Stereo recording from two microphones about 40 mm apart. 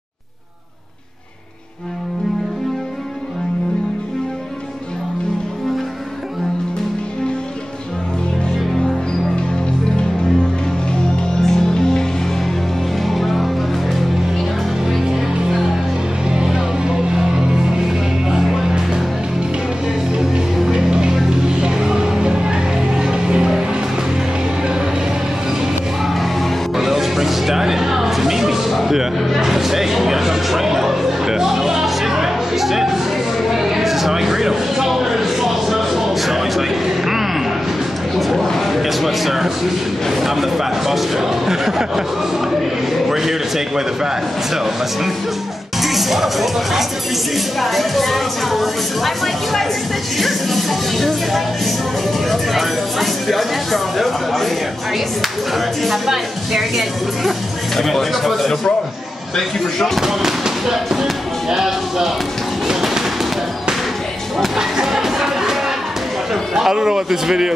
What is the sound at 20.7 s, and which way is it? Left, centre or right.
Music, right.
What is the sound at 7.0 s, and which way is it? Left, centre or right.
Music, left.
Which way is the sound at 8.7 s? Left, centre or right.
Centre.